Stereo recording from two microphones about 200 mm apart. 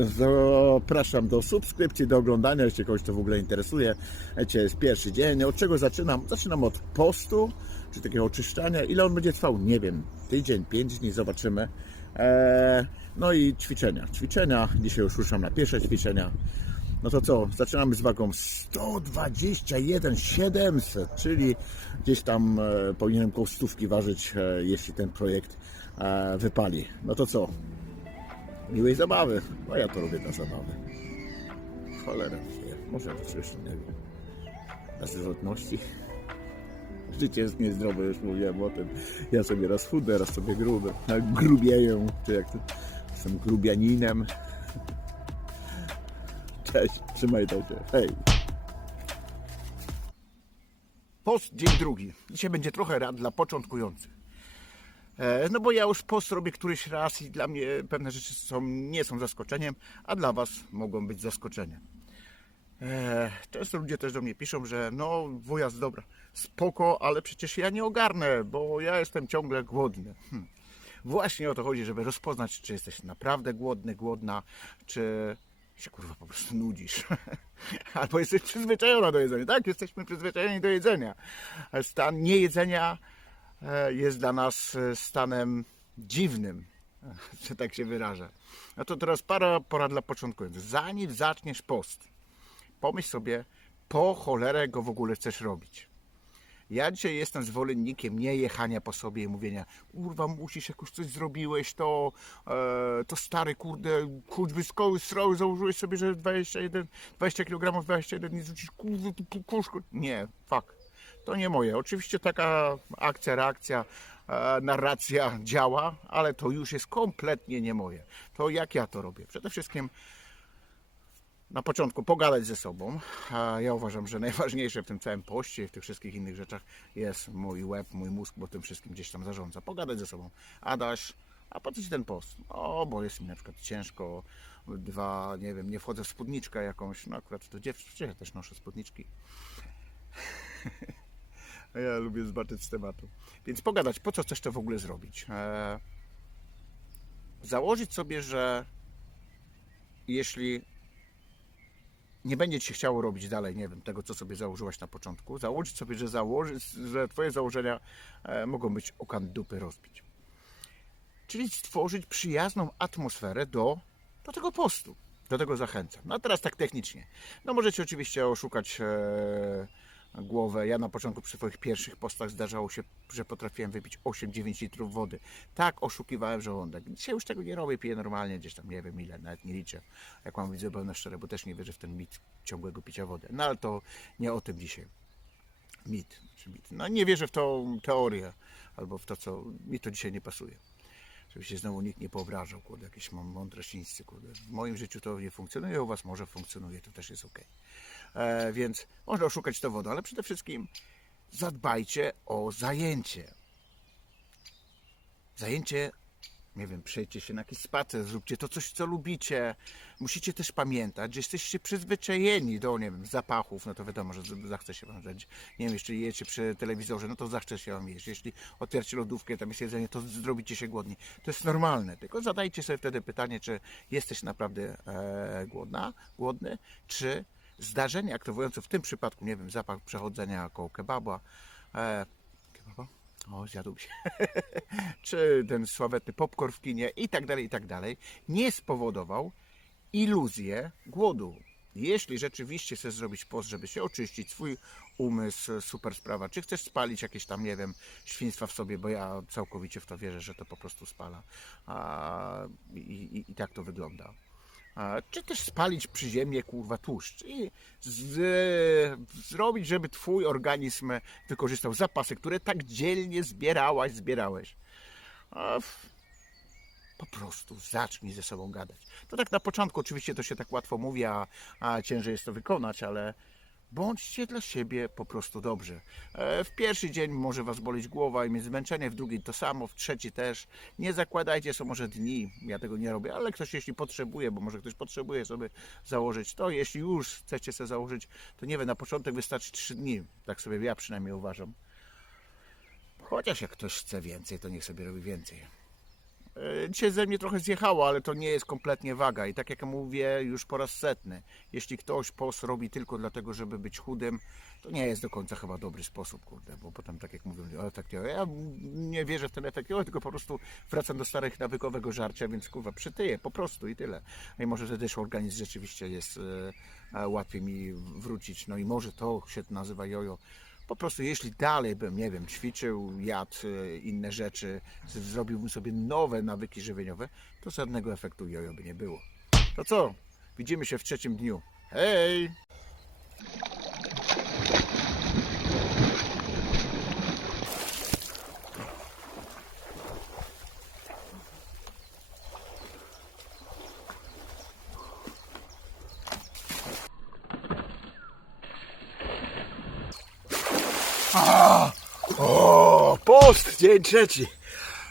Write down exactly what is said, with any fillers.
Zapraszam do subskrypcji, do oglądania, jeśli kogoś to w ogóle interesuje. Dzisiaj jest pierwszy dzień. Od czego zaczynam? Zaczynam od postu, czy takiego oczyszczania. Ile on będzie trwał? Nie wiem. Tydzień, pięć dni, zobaczymy. Eee, no i ćwiczenia. Ćwiczenia. Dzisiaj już ruszam na pierwsze ćwiczenia. No to co? Zaczynamy z wagą sto dwadzieścia jeden siedemset, czyli gdzieś tam e, powinienem koło stówki ważyć, e, jeśli ten projekt e, wypali. No to co? Miłej zabawy. No ja to robię dla zabawy. Cholera, może coś innego. Dla zdrowotności. Życie jest niezdrowe, już mówiłem o tym. Ja sobie raz chudę, raz sobie gruby. Grubieję, czy jak to? Jestem grubianinem. Cześć, trzymaj to się. Hej. Post dzień drugi. Dzisiaj będzie trochę rad dla początkujących. No bo ja już post robię któryś raz i dla mnie pewne rzeczy są, nie są zaskoczeniem, a dla Was mogą być zaskoczeniem. Często ludzie też do mnie piszą, że no wujas, dobra, spoko, ale przecież ja nie ogarnę, bo ja jestem ciągle głodny. Hm. Właśnie o to chodzi, żeby rozpoznać, czy jesteś naprawdę głodny, głodna, czy się kurwa po prostu nudzisz. Albo jesteś przyzwyczajona do jedzenia. Tak, jesteśmy przyzwyczajeni do jedzenia. Stan niejedzenia jest dla nas stanem dziwnym, że tak się wyrażę. No to teraz para porad dla początkujących. Zanim zaczniesz post, pomyśl sobie, po cholerę go w ogóle chcesz robić. Ja dzisiaj jestem zwolennikiem nie jechania po sobie i mówienia, kurwa, musisz, jak już coś zrobiłeś, to, e, to stary, kurde, choćby stroły założyłeś sobie, że dwadzieścia jeden, dwadzieścia kilogramów, dwadzieścia jeden nie zrzucisz, kurde, kuszku. Nie, fuck. To nie moje. Oczywiście taka akcja, reakcja, e, narracja działa, ale to już jest kompletnie nie moje. To jak ja to robię? Przede wszystkim na początku pogadać ze sobą. Ja uważam, że najważniejsze w tym całym poście i w tych wszystkich innych rzeczach jest mój łeb, mój mózg, bo tym wszystkim gdzieś tam zarządza. Pogadać ze sobą. Adaś, a po co ci ten post? O, bo jest mi na przykład ciężko. Dwa, nie wiem, nie wchodzę w spódniczkę jakąś. No akurat to dziewczyny, ja też noszę spódniczki. Ja lubię zbaczyć z tematu. Więc pogadać, po co chcesz to w ogóle zrobić? Eee, założyć sobie, że jeśli nie będzie Ci się chciało robić dalej, nie wiem, tego, co sobie założyłaś na początku, założyć sobie, że, założy, że Twoje założenia e, mogą być o kan dupy rozbić. Czyli stworzyć przyjazną atmosferę do, do tego postu. Do tego zachęcam. No a teraz tak technicznie. No możecie oczywiście oszukać e, głowę. Ja na początku przy swoich pierwszych postach zdarzało się, że potrafiłem wypić osiem dziewięć litrów wody. Tak oszukiwałem żołądek. Dzisiaj już tego nie robię, piję normalnie, gdzieś tam nie wiem ile, nawet nie liczę. Jak mam widzę pełne szczere, bo też nie wierzę w ten mit ciągłego picia wody. No ale to nie o tym dzisiaj. Mit, czy mit. No nie wierzę w tą teorię, albo w to, co mi to dzisiaj nie pasuje. Żeby się znowu nikt nie poobrażał, kurde, jakieś mądrościńscy, kurde. W moim życiu to nie funkcjonuje, u was może funkcjonuje, to też jest ok. E, więc można oszukać to wodą, ale przede wszystkim zadbajcie o zajęcie. Zajęcie, nie wiem, przejdźcie się na jakiś spacer, zróbcie to coś, co lubicie. Musicie też pamiętać, że jesteście przyzwyczajeni do, nie wiem, zapachów, no to wiadomo, że zachce się wam żyć. Nie wiem, jeśli jecie przy telewizorze, no to zachce się wam jeść. Jeśli otwieracie lodówkę, tam jest jedzenie, to zrobicie się głodni. To jest normalne, tylko zadajcie sobie wtedy pytanie, czy jesteś naprawdę e, głodna, głodny, czy zdarzenie aktywujące w tym przypadku, nie wiem, zapach przechodzenia koło kebaba, e, kebaba? O, zjadł się. Czy ten sławetny popcorn w kinie i tak dalej, i tak dalej, nie spowodował iluzję głodu. Jeśli rzeczywiście chcesz zrobić post, żeby się oczyścić, swój umysł, super sprawa, czy chcesz spalić jakieś tam, nie wiem, świństwa w sobie, bo ja całkowicie w to wierzę, że to po prostu spala. A, i, i, I tak to wygląda. A, czy też spalić przy ziemię, kurwa, tłuszcz i z, zrobić, żeby twój organizm wykorzystał zapasy, które tak dzielnie zbierałaś, zbierałeś. A, po prostu zacznij ze sobą gadać. To tak na początku oczywiście to się tak łatwo mówi, a, a ciężej jest to wykonać, ale bądźcie dla siebie po prostu dobrze. W pierwszy dzień może was boleć głowa i mieć zmęczenie, w drugi to samo, w trzeci też. Nie zakładajcie, są może dni, ja tego nie robię, ale ktoś jeśli potrzebuje, bo może ktoś potrzebuje sobie założyć, to jeśli już chcecie sobie założyć, to nie wiem, na początek wystarczy trzy dni, tak sobie ja przynajmniej uważam. Chociaż jak ktoś chce więcej, to niech sobie robi więcej. Dzisiaj ze mnie trochę zjechało, ale to nie jest kompletnie waga i tak jak mówię już po raz setny, jeśli ktoś post robi tylko dlatego, żeby być chudym, to nie jest do końca chyba dobry sposób, kurde, bo potem tak jak mówią o efekcie, ja nie wierzę w ten efekt, tylko po prostu wracam do starych nawykowego żarcia, więc kurwa przytyję po prostu i tyle. I może wtedy też organizm rzeczywiście jest e, łatwiej mi wrócić, no i może to się nazywa jojo. Po prostu jeśli dalej bym, nie wiem, ćwiczył, jadł inne rzeczy, zrobiłbym sobie nowe nawyki żywieniowe, to żadnego efektu jojo by nie było. To co? Widzimy się w trzecim dniu. Hej! O, post, dzień trzeci.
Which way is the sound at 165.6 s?
5° left (ahead or behind).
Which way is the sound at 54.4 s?
5° left (ahead or behind).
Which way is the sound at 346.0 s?
15° left (ahead or behind).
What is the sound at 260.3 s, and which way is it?
Speech, centre (ahead or behind).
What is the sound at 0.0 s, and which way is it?
Speech, 15° left (ahead or behind).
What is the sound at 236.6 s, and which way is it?
Speech, centre (ahead or behind).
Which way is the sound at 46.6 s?
15° left (ahead or behind).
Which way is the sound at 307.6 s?
Centre (ahead or behind).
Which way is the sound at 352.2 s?
5° left (ahead or behind).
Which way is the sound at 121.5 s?
Centre (ahead or behind).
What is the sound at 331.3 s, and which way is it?
Speech, centre (ahead or behind).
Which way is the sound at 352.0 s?
20° left (ahead or behind).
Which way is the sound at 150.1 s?
Centre (ahead or behind).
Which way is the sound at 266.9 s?
Centre (ahead or behind).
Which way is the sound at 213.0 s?
Centre (ahead or behind).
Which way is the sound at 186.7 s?
Centre (ahead or behind).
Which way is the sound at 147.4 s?
Centre (ahead or behind).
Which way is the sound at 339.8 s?
15° left (ahead or behind).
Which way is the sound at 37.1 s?
15° left (ahead or behind).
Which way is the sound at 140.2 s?
Centre (ahead or behind).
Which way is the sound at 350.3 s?
Centre (ahead or behind).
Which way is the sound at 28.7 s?
15° left (ahead or behind).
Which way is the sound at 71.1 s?
5° left (ahead or behind).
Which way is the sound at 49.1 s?
Centre (ahead or behind).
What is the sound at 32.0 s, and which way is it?
Speech, 15° left (ahead or behind).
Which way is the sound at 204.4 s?
5° right (ahead or behind).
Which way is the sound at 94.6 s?
5° left (ahead or behind).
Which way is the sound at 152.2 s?
Centre (ahead or behind).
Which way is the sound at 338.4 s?
5° left (ahead or behind).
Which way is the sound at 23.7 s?
15° left (ahead or behind).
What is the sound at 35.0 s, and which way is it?
Speech, 15° left (ahead or behind).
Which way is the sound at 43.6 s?
15° left (ahead or behind).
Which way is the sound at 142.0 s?
Centre (ahead or behind).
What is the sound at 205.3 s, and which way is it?
Speech, centre (ahead or behind).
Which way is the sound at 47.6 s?
15° left (ahead or behind).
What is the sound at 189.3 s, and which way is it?
Speech, centre (ahead or behind).